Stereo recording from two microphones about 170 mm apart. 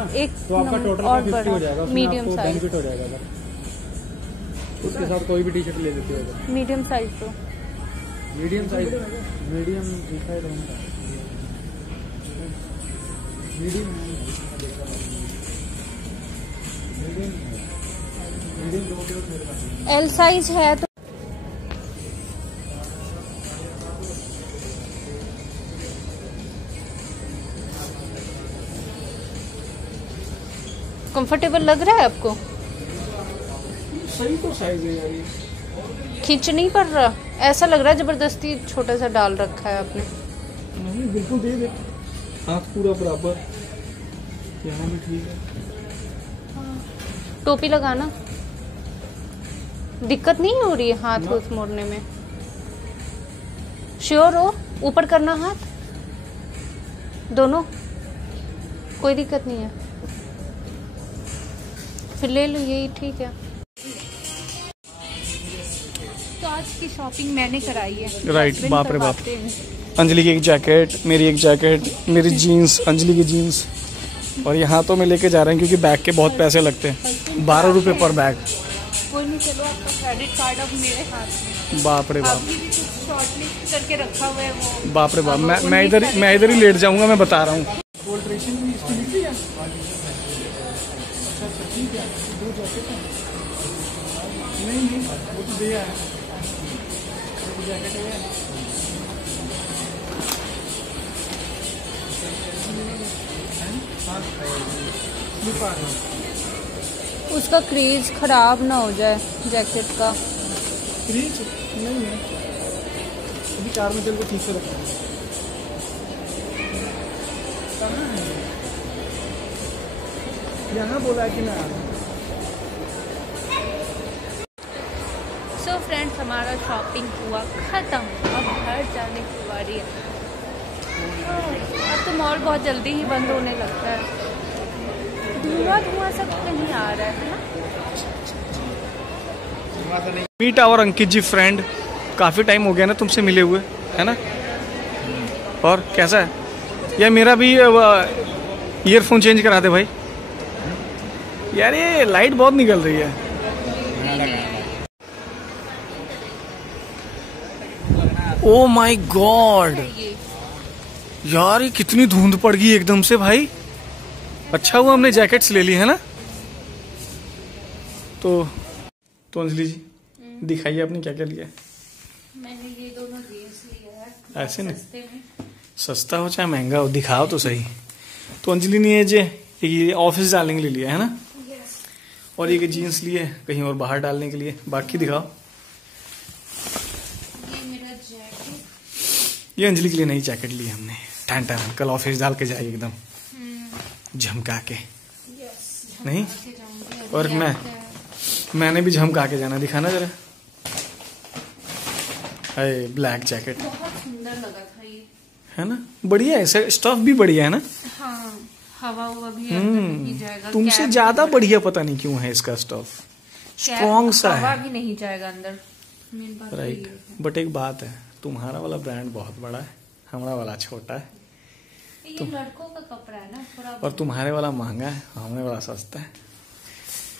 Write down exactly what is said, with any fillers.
एक तो आपका टोटल और फिफ्टी हो जाएगा, मीडियम साइज बेनिफिट हो जाएगा सर। उसके साथ कोई भी टी शर्ट ले लेते हो। मीडियम साइज तो medium size medium size medium L size है तो कंफर्टेबल लग रहा है आपको? सही तो साइज है यार, ये खींच नहीं पड़ रहा, ऐसा लग रहा है जबरदस्ती छोटा सा डाल रखा है आपने। नहीं बिल्कुल दे दे, हाथ पूरा बराबर, यहाँ भी ठीक है। टोपी लगाना दिक्कत नहीं हो रही है हाथ हाथ मोड़ने में? श्योर हो? ऊपर करना हाथ दोनों, कोई दिक्कत नहीं है, फिर ले लो, यही ठीक है। तो आज की शॉपिंग मैंने कराई है। राइट, बाप रे बाप। अंजलि की एक जैकेट, मेरी एक जैकेट, मेरी जीन्स, अंजलि की जीन्स, और यहाँ तो मैं लेके जा रहा हूँ क्योंकि बैग के बहुत पैसे लगते हैं, बारह रुपए पर बैग। कोई नहीं, चलो आपका क्रेडिट कार्ड अब मेरे हाथ में। बाप रे बाप, शॉर्टलिस्ट करके रखा हुआ है वो। बाप रे बाप, मैं मैं इधर मैं इधर ही लेट जाऊंगा, मैं बता रहा हूँ। नहीं नहीं वो तो दिया है, जैकेट है। उसका क्रीज खराब ना हो जाए जैकेट का। क्रीज नहीं है, अभी कार में चल के ठीक से रखा है। यहाँ बोला है कि मैं आ रहा हूँ। सो फ्रेंड्स, हमारा शॉपिंग हुआ ख़त्म, अब घर जाने की बारी है। अब तो मॉल बहुत जल्दी ही बंद होने लगता है, धुआं धुआं सब कहीं आ रहा है ना। Meet our Ankit ji friend, काफ़ी टाइम हो गया ना तुमसे मिले हुए, है ना? और कैसा है यार? मेरा भी ईयरफोन चेंज करा दे भाई यार, ये लाइट बहुत निकल रही है। ओ माय गॉड यार, ये कितनी धुंध पड़ गई एकदम से भाई। अच्छा हुआ हमने जैकेट्स ले ली है ना। तो तो अंजलि जी दिखाइए आपने क्या क्या लिया है। मैंने ये दोनों जीन्स लिया है, ऐसे नहीं सस्ता हो चाहे महंगा हो, दिखाओ तो सही। तो अंजलि ने ये जे ये ऑफिस डालने के लिए लिया है ना, और ये जीन्स लिए कहीं और बाहर डालने के लिए। बाकी दिखाओ। ये मेरा जैकेट, ये अंजलि के लिए नई जैकेट ली हमने, टन टन, कल ऑफिस डाल के जाए एकदम झमका के। यस, नहीं के और मैं मैंने भी झमका के जाना, दिखाना जरा। अरे ब्लैक जैकेट बहुत सुंदर लगा था ये, है ना? बढ़िया है, स्टफ भी बढ़िया है ना। हाँ, हवा हुआ भी नहीं जाएगा। तुमसे ज्यादा बढ़िया पता नहीं क्यों है इसका स्टफ, स्ट्रॉन्ग सा है, हवा भी नहीं जाएगा अंदर। राइट, बट एक बात है, तुम्हारा वाला ब्रांड बहुत बड़ा है, हमारा वाला छोटा है। ये तुम... लड़कों का कपड़ा है ना थोड़ा, और तुम्हारे वाला महंगा है, हमारे वाला सस्ता है।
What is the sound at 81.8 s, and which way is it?
Speech, 5° left (ahead or behind).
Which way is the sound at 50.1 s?
Centre (ahead or behind).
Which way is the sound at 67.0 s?
15° right (ahead or behind).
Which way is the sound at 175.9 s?
5° right (ahead or behind).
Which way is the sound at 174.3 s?
Centre (ahead or behind).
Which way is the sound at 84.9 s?
Centre (ahead or behind).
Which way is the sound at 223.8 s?
5° right (ahead or behind).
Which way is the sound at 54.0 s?
Centre (ahead or behind).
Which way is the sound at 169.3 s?
5° right (ahead or behind).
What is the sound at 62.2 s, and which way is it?
A woman's voice, centre (ahead or behind).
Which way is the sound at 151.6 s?
5° right (ahead or behind).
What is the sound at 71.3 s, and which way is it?
Speech, 25° right (ahead or behind).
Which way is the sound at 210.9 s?
15° right (ahead or behind).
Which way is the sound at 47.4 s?
Centre (ahead or behind).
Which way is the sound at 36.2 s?
Centre (ahead or behind).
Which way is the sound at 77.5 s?
Centre (ahead or behind).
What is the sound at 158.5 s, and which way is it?
Speech, centre (ahead or behind).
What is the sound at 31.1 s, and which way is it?
A woman's voice, centre (ahead or behind).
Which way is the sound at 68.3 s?
5° right (ahead or behind).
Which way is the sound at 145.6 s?
15° right (ahead or behind).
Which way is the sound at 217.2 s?
Centre (ahead or behind).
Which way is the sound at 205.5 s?
10° right (ahead or behind).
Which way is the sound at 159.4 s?
5° right (ahead or behind).